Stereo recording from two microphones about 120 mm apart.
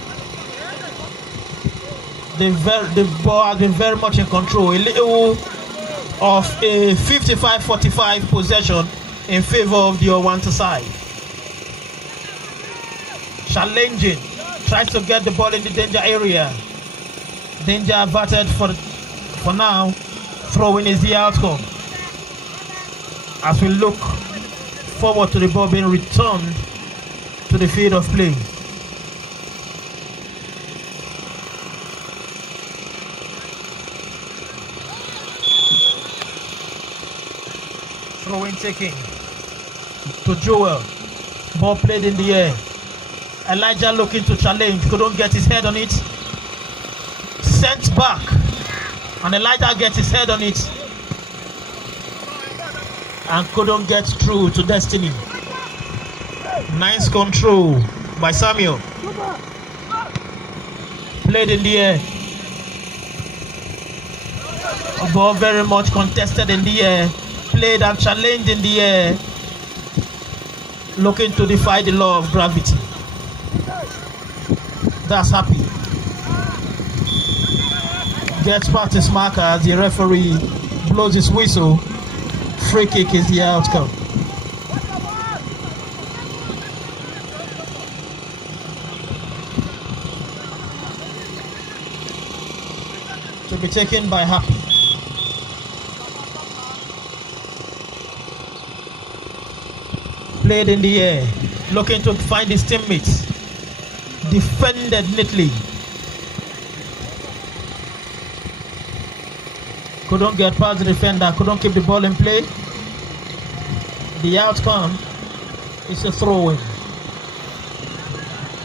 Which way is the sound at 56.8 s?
90° left.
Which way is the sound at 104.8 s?
60° right (ahead or behind).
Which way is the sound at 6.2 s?
50° right (ahead or behind).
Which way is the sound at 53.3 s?
20° right (ahead or behind).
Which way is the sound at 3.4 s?
45° right (ahead or behind).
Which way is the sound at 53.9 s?
40° left (ahead or behind).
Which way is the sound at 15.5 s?
90° right.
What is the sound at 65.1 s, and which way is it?
Speech, 55° right (ahead or behind).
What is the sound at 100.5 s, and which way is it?
Speech, 35° left (ahead or behind).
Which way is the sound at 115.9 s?
40° left (ahead or behind).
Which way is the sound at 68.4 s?
60° right (ahead or behind).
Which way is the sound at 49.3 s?
60° right (ahead or behind).